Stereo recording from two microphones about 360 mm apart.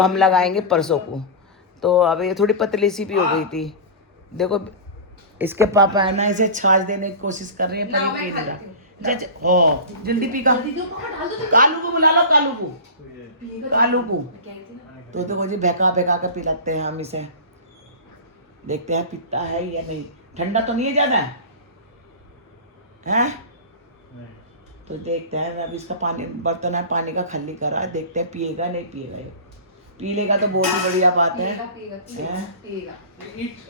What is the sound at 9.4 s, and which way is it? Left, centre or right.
A woman's voice, right.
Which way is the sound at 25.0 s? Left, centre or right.
Centre.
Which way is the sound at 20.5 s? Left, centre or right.
Centre.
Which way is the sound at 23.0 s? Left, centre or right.
Centre.